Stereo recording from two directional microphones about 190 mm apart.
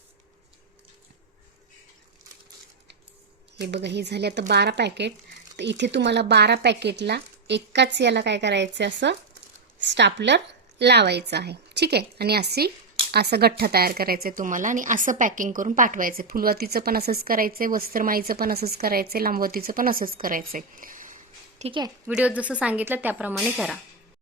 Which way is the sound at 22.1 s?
5° right (ahead or behind).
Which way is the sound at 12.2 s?
60° right (ahead or behind).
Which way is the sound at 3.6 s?
65° right (ahead or behind).